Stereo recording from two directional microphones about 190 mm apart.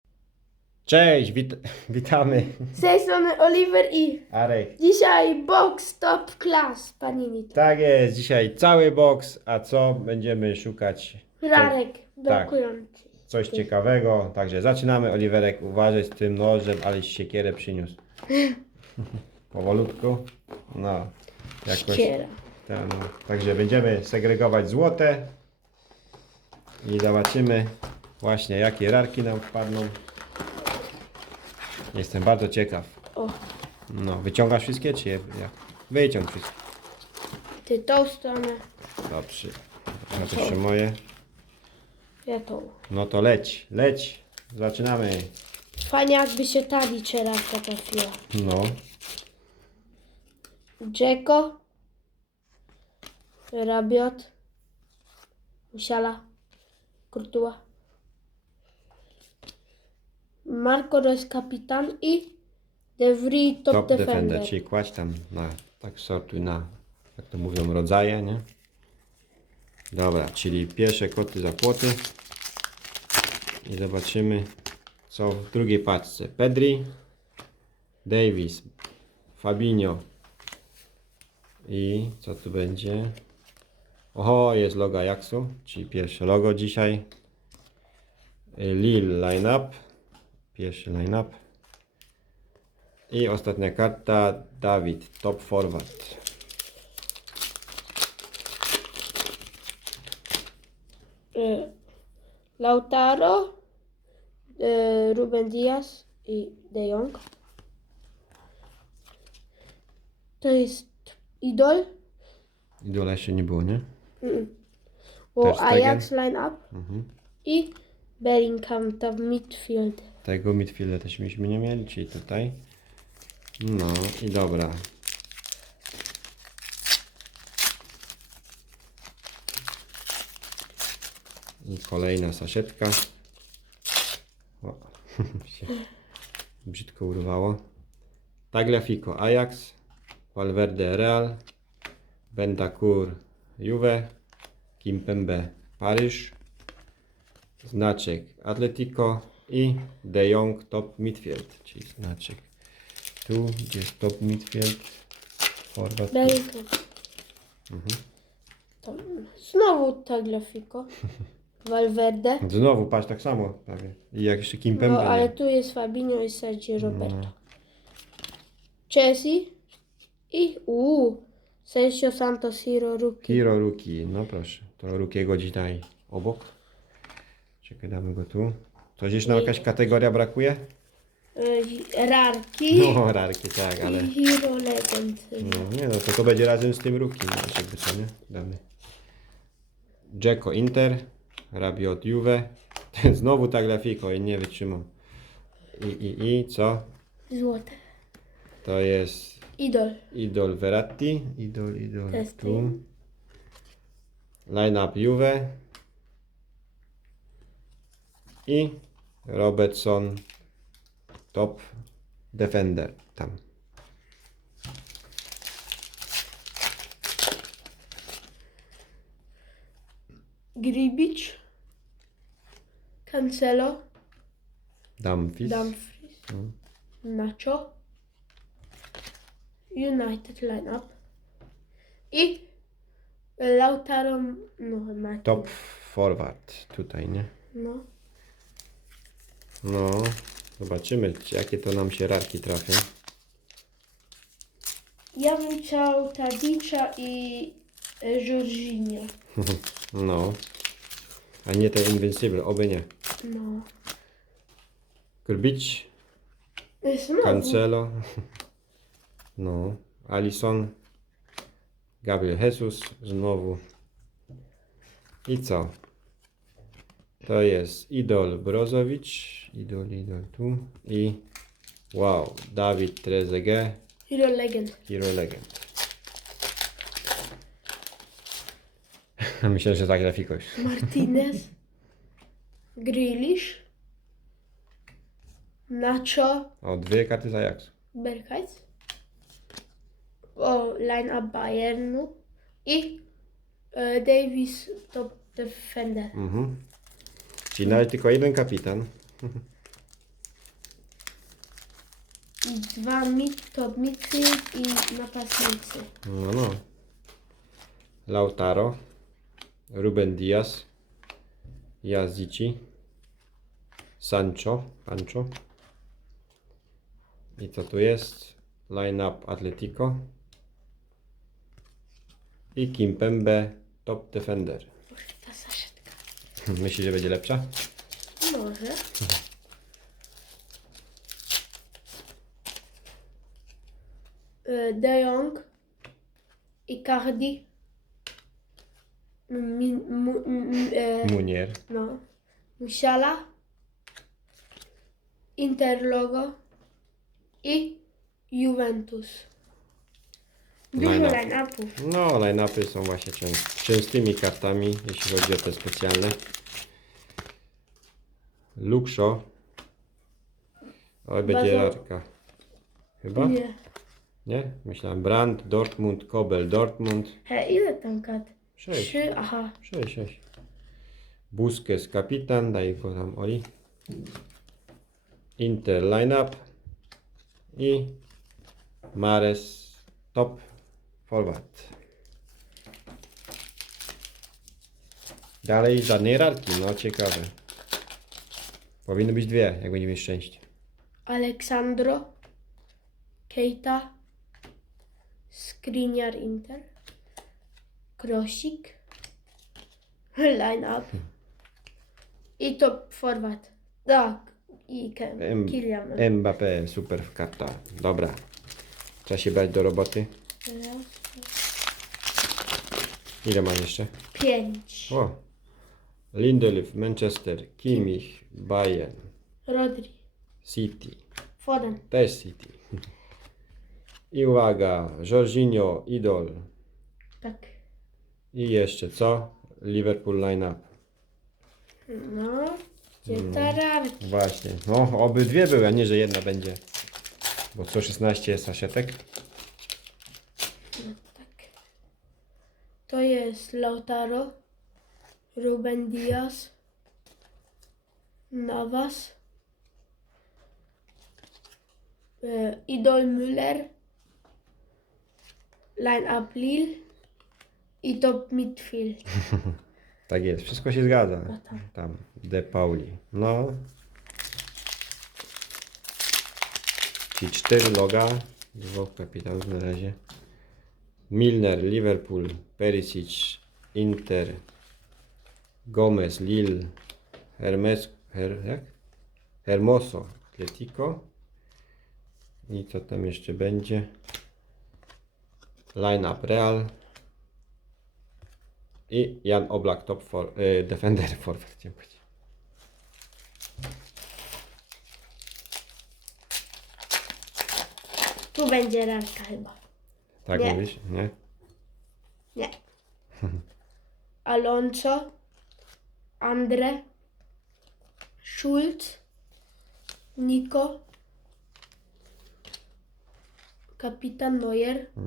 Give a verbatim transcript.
Cześć, wit witamy. Z tej strony Oliver i Arek. Dzisiaj box top class, panie Nito. Tak jest, dzisiaj cały box, a co? Będziemy szukać rarek brakujących. Tak, coś ciekawego, także zaczynamy. Oliverek, uważaj z tym nożem, ale siekierę przyniósł. Powolutku. No, jakoś. Ten, no. Także będziemy segregować złote i zobaczymy właśnie, jakie rarki nam wpadną. Jestem bardzo ciekaw. O. No, wyciągasz wszystkie, czy jak? Wyciąg wszystkie. Ty tą stronę. Dobrze. A to jeszcze moje. Ja tą. No to leć, leć. Zaczynamy. Fajnie, jakby się ta liczerarka trafiła. No. Jacko. Rabiot. Musiala. Courtois. Marco Reus kapitan i De Vries top, top defender. defender. Czyli kładź tam na, tak sortuj na, jak to mówią, rodzaje, nie? Dobra, czyli pierwsze koty za płoty. I zobaczymy, co w drugiej paczce. Pedri, Davis, Fabinho i co tu będzie? Oho, jest logo Ajaxu, czyli pierwsze logo dzisiaj. Lille line-up. Pierwszy line-up. I ostatnia karta, Dawid, top forward. Y, Lautaro, y, Ruben Dias i De Jong. To jest Idol. Idola jeszcze nie było, nie? Mm. O Ajax line-up. Mhm. I Bellingham to midfield. Tego midfielda też myśmy nie mieli, czyli tutaj. No i dobra. I kolejna saszetka. O, się brzydko urwało. Tagliafico Ajax, Valverde Real, Bentancur Juve, Kimpembe Paryż, znaczek Atletico i De Jong top midfield, czyli znaczek tu, gdzie jest top midfield, forward. Mhm. To znowu Tagliafico, Valverde. Znowu, patrz, tak samo prawie. I jak jeszcze Kimpembe. No, ale nie. Tu jest Fabinho i Sergio Roberto. No. Chelsea i uuu, Sergio Santos Hero Rookie. Hero Rookie, no proszę, to Rookiego gdzieś daj obok. Czekaj, damy go tu. To gdzieś nam jakaś kategoria brakuje? Yy, rarki. No, rarki, tak, ale... I Hero Legend. No, nie no, to to będzie razem z tym Rookie, no, jakby co, nie? Damy. Jacko Inter, Rabiot Juve. Znowu Tagliafico i nie wytrzymam. I, i, i, co? Złote. To jest... Idol. Idol Verratti. Idol, idol, Testy. Tu. Line-up Juve. I Robertson top defender tam. Gribic, Cancelo, Dumfries, Dumfries. Hmm. Nacho, United lineup i Lautaro, no, Nacho. Top forward tutaj, nie? No. No, zobaczymy, jakie to nam się rarki trafią. Ja bym chciał Tadicza i Jorginho. No, a nie te Invincible, oby nie. No. Grbić, Cancelo, No, Alisson, Gabriel Jesus znowu. I co? To jest Idol Brozowicz. Idol, idol tu. I wow, Dawid Trezeguet. Hero Legend. Hero Legend. Myślę, że tak grafikoś. Martinez. Grealish. Nacho. O, dwie karty z Ajaxu. Berghuis. O, line-up Bayernu. I e, Davis top defender. Mhm. Czyli nawet tylko jeden kapitan. I dwa mid, top midfield i napastnicy. No, no. Lautaro. Ruben Diaz. Yazici. Sancho. Sancho. I co tu jest? Line-up Atletico. I Kimpembe top defender. Boże, ta saszetka. Myślisz, że będzie lepsza? Może. De Jong. Icardi. Min, mu, m, e, Munier. No. Musiala. Interlogo. I Juventus. Dużo line-upów. No, line-upy są właśnie częstymi kartami, jeśli chodzi o te specjalne. Luke Shaw. Oj, będzie rarka. Chyba? Nie. Nie? Myślałem Brandt, Dortmund, Kobel, Dortmund. He, ile tam kart? Sześć. Trzy, aha. Sześć, sześć. Busquets, kapitan, daj go tam Oli. Inter, line-up. I Mahrez, top forward. Dalej żadnej rarki, no ciekawe. Powinny być dwie, jak będziemy mieć szczęście. Aleksandro, Keita, Skriniar Inter, Krosik, line-up i top forward. Tak, i Kylian. Mbappé, super karta. Dobra, trzeba się brać do roboty. Ile masz jeszcze? Pięć. O. Lindelöf, Manchester, Kimmich, Bayern, Rodri, City, Foden, też City. I uwaga, Jorginho, Idol. Tak. I jeszcze co? Liverpool line-up. No, gdzie ta rarka? Właśnie, no obydwie były, a nie, że jedna będzie. Bo sto szesnaście jest saszetek. No tak. To jest Lautaro, Ruben Diaz, Navas, e, Idol Müller, line-up Lille i top midfield. Tak jest, wszystko się zgadza. Tam. Tam, De Pauli. No. Czyli cztery loga, dwóch kapitanów na razie. Milner, Liverpool, Perisic, Inter, Gomez, Lille, Hermes, Her, jak? Hermoso, Atletico. I co tam jeszcze będzie? Line-up Real. I Jan Oblak, top for, y, defender forward. Tu będzie rarka chyba. Tak nie. Mówisz? Nie? Nie. Alonso, Andre, Schulz, Nico, kapitan Neuer.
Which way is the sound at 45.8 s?
30° left (ahead or behind).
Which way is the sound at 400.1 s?
45° left (ahead or behind).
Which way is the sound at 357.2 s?
5° left (ahead or behind).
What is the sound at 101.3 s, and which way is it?
Speech, 35° left (ahead or behind).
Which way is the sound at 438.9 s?
25° left (ahead or behind).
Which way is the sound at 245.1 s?
40° left (ahead or behind).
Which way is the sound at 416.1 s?
30° right (ahead or behind).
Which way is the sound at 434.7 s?
50° right (ahead or behind).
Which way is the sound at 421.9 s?
35° right (ahead or behind).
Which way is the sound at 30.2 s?
20° left (ahead or behind).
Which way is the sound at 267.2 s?
35° right (ahead or behind).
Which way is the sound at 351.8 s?
45° right (ahead or behind).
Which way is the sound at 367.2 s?
40° left (ahead or behind).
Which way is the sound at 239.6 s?
40° right (ahead or behind).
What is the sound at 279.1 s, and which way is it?
Speech, 50° right (ahead or behind).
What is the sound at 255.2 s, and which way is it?
Speech, 30° right (ahead or behind).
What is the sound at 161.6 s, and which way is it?
A woman's voice, 25° left (ahead or behind).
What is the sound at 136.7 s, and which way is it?
Speech, 45° right (ahead or behind).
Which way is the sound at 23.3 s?
55° right (ahead or behind).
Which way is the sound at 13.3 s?
55° right (ahead or behind).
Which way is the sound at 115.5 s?
20° left (ahead or behind).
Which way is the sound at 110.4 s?
20° left (ahead or behind).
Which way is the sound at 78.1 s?
30° right (ahead or behind).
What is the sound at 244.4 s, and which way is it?
Crumpling, 10° left (ahead or behind).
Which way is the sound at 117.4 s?
25° left (ahead or behind).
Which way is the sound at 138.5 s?
30° right (ahead or behind).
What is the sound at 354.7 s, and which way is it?
Speech, 5° left (ahead or behind).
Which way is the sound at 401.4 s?
5° left (ahead or behind).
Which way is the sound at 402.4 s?
50° left (ahead or behind).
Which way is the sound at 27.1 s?
50° right (ahead or behind).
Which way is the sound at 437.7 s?
45° right (ahead or behind).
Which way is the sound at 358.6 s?
25° right (ahead or behind).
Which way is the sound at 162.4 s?
45° right (ahead or behind).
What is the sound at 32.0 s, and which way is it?
Speech, 50° right (ahead or behind).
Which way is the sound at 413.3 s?
35° right (ahead or behind).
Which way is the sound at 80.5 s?
10° right (ahead or behind).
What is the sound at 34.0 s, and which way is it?
Speech, 45° right (ahead or behind).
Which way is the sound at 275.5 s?
20° left (ahead or behind).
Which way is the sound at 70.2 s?
40° right (ahead or behind).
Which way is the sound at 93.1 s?
35° right (ahead or behind).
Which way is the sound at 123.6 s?
35° right (ahead or behind).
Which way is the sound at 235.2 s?
50° right (ahead or behind).